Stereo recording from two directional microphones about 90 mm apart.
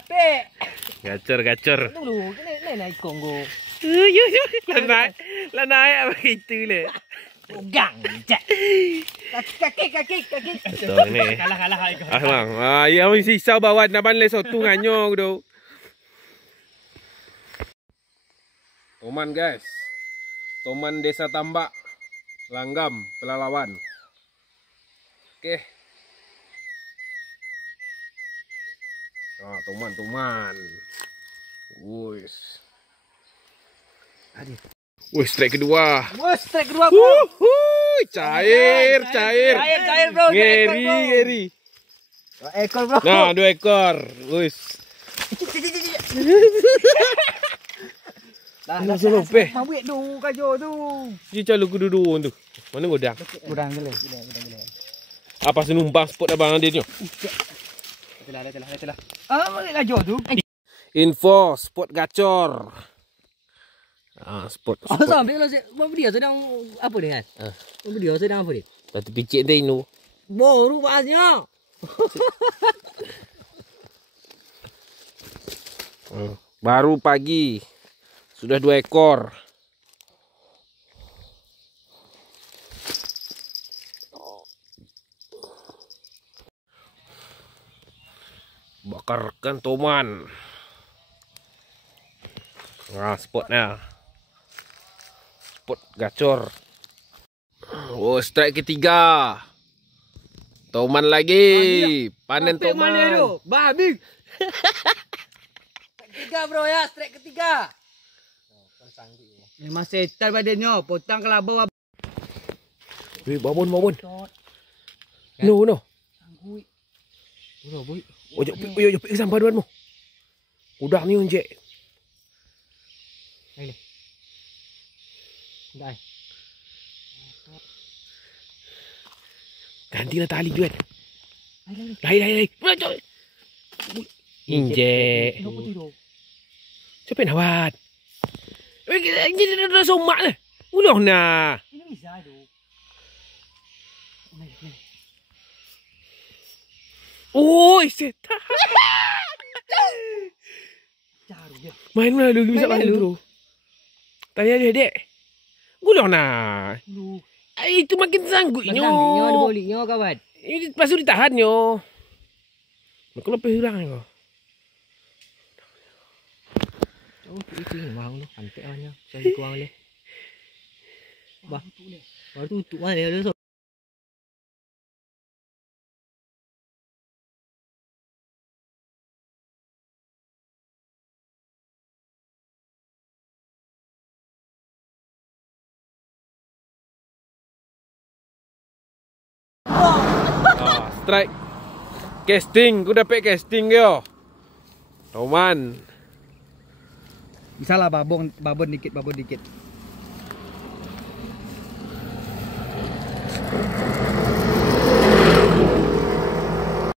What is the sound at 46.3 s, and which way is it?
Speech, 15° left (ahead or behind).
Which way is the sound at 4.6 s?
15° left (ahead or behind).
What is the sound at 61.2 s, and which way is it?
Speech, 30° right (ahead or behind).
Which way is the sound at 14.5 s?
35° left (ahead or behind).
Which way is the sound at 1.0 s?
20° left (ahead or behind).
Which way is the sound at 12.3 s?
40° left (ahead or behind).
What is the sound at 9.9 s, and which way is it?
Speech, 60° left (ahead or behind).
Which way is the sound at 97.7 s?
10° right (ahead or behind).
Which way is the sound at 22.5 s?
35° left (ahead or behind).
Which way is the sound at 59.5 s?
20° right (ahead or behind).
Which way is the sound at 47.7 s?
50° left (ahead or behind).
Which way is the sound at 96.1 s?
20° left (ahead or behind).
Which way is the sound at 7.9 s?
15° right (ahead or behind).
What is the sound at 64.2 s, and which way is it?
Speech, 20° right (ahead or behind).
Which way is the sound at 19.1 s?
40° left (ahead or behind).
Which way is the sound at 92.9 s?
10° left (ahead or behind).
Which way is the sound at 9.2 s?
15° left (ahead or behind).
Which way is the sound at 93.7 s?
5° left (ahead or behind).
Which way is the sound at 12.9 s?
60° left (ahead or behind).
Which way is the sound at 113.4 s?
45° left (ahead or behind).